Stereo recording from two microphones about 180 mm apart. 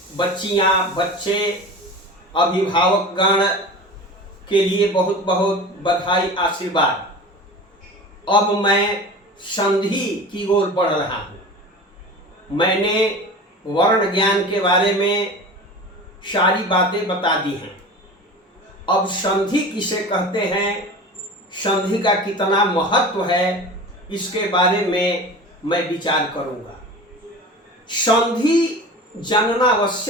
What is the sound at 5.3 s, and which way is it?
Speech, 25° left (ahead or behind).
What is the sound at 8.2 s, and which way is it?
Speech, 25° left (ahead or behind).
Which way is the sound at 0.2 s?
25° left (ahead or behind).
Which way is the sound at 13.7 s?
25° left (ahead or behind).